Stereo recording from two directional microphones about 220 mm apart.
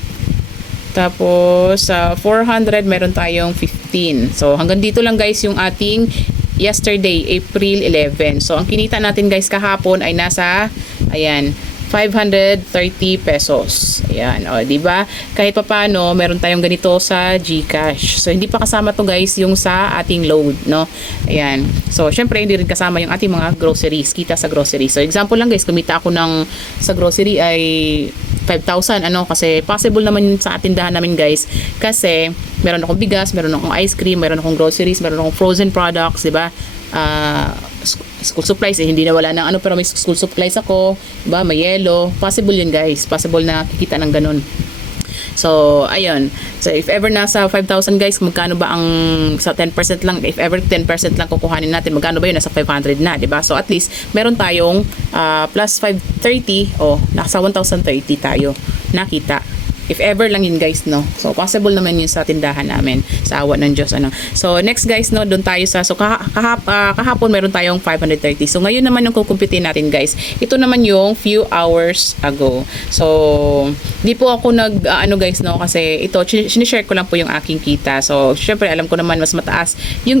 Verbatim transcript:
Tapos sa uh, four hundred meron tayong fifteen. So hanggang dito lang guys yung ating yesterday, April eleven. So ang kinita natin guys kahapon ay nasa ayan, five hundred thirty pesos. Ayan, o di ba? Kahit papaano meron tayong ganito sa GCash. So hindi pa kasama to guys yung sa ating load, no? Ayan. So syempre hindi rin kasama yung ating mga groceries, kita sa groceries. So example lang guys, kumita ako ng sa grocery ay five thousand, ano, kasi possible naman yun sa tindahan namin guys, kasi meron akong bigas, meron akong ice cream, meron akong groceries, meron akong frozen products, diba? Uh, school supplies, eh, hindi na wala ng ano, pero may school supplies ako, diba? May yellow, possible yun guys, possible na kikita ng ganun. So, ayun. So, if ever nasa five thousand guys, magkano ba ang sa ten percent lang, if ever ten percent lang kukuhanin natin, magkano ba yun? Nasa five hundred na, diba? So, at least, meron tayong uh, plus five thirty, o, oh, nasa one thousand thirty tayo nakita. If ever lang yun guys, no? So, possible naman yun sa tindahan namin, sa awa ng Diyos, ano. So, next guys, no, doon tayo sa, so, kah kahap, uh, kahapon meron tayong five hundred thirty. So, ngayon naman yung kukumpitin natin guys. Ito naman yung few hours ago. So, di po ako nag, uh, ano guys, no, kasi ito, sinishare ko lang po yung aking kita. So, syempre, alam ko naman mas mataas yung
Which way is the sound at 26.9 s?
10° left (ahead or behind).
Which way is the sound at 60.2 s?
10° right (ahead or behind).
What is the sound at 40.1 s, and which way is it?
Speech, 20° right (ahead or behind).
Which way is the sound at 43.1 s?
Centre (ahead or behind).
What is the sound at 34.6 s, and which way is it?
Speech, 5° left (ahead or behind).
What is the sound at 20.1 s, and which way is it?
Speech, 5° right (ahead or behind).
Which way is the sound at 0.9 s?
Centre (ahead or behind).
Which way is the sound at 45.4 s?
5° right (ahead or behind).